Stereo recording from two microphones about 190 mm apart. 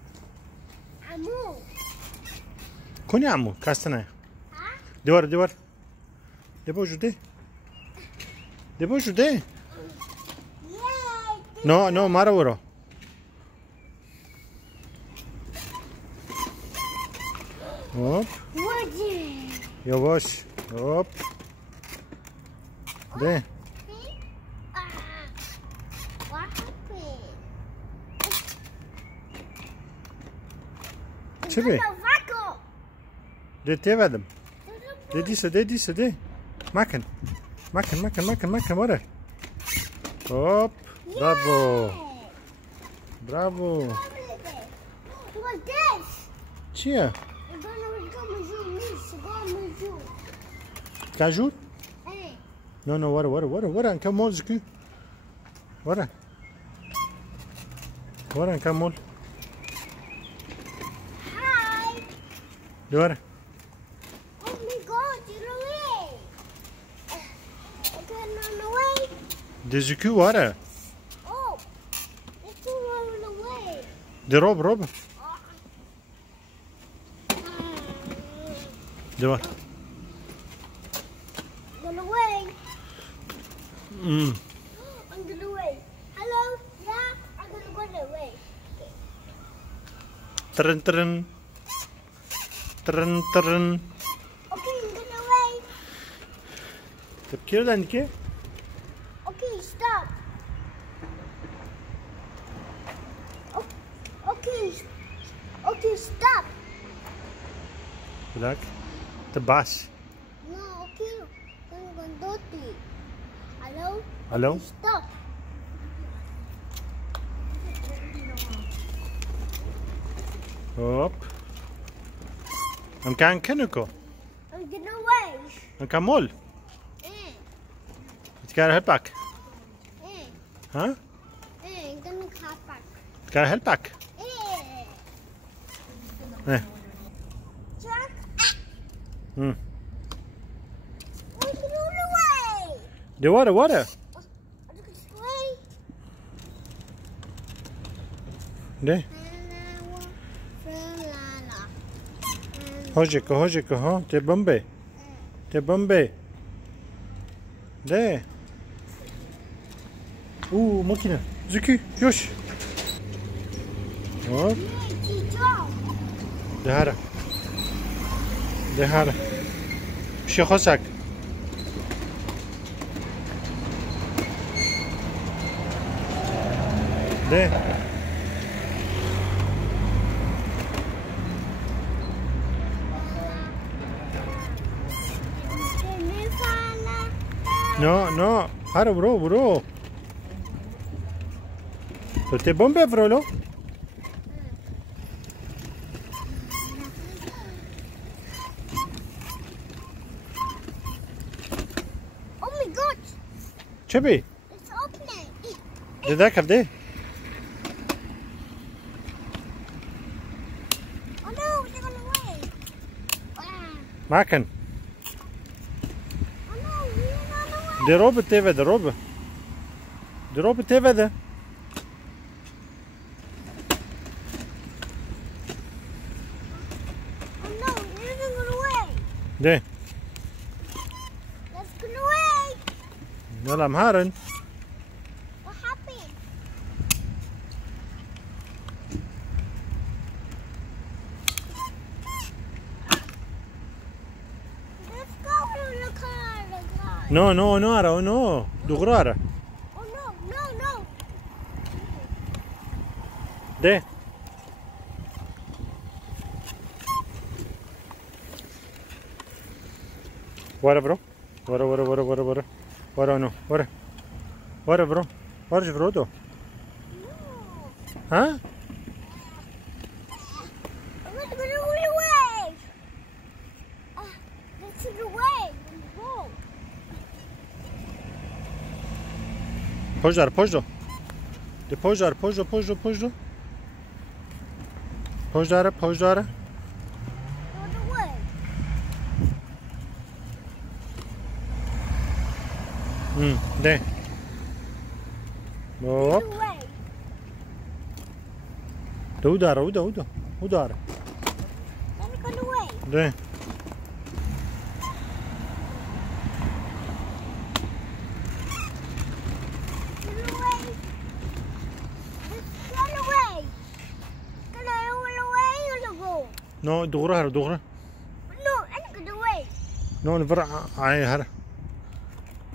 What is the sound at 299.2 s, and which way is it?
Speech, 10° right (ahead or behind).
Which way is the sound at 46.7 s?
30° left (ahead or behind).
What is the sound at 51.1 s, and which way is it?
Speech, 25° left (ahead or behind).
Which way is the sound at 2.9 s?
5° left (ahead or behind).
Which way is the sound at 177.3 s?
15° left (ahead or behind).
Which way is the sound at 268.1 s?
10° right (ahead or behind).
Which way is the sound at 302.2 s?
5° left (ahead or behind).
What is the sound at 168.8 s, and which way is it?
Speech, 5° right (ahead or behind).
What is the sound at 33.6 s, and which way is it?
Speech, 15° left (ahead or behind).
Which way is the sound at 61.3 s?
5° right (ahead or behind).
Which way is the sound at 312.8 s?
Centre (ahead or behind).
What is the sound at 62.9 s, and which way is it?
Speech, 15° left (ahead or behind).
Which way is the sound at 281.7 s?
Centre (ahead or behind).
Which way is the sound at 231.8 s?
Centre (ahead or behind).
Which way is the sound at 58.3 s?
15° left (ahead or behind).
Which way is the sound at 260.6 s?
5° right (ahead or behind).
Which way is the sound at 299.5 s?
10° right (ahead or behind).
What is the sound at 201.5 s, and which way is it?
Vehicle, 5° right (ahead or behind).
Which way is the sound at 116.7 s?
30° right (ahead or behind).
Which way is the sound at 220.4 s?
10° right (ahead or behind).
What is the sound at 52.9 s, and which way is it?
Speech, 25° left (ahead or behind).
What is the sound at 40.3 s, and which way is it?
Speech, 10° left (ahead or behind).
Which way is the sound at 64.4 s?
Centre (ahead or behind).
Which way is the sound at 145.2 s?
15° right (ahead or behind).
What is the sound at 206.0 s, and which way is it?
Speech, centre (ahead or behind).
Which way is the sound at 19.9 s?
15° left (ahead or behind).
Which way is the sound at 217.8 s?
5° right (ahead or behind).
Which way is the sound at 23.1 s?
15° left (ahead or behind).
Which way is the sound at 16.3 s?
Centre (ahead or behind).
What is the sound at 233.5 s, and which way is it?
Speech, 5° right (ahead or behind).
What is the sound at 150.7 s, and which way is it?
Child singing, 20° right (ahead or behind).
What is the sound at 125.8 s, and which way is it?
Speech, 5° left (ahead or behind).